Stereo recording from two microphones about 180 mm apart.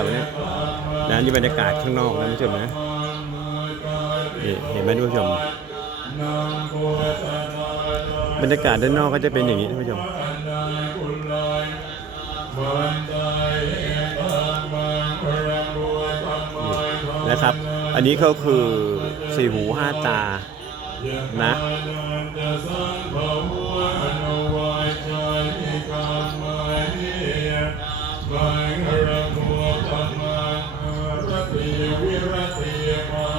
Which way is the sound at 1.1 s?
45° right (ahead or behind).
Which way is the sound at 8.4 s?
25° right (ahead or behind).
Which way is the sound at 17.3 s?
35° right (ahead or behind).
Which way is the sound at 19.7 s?
10° right (ahead or behind).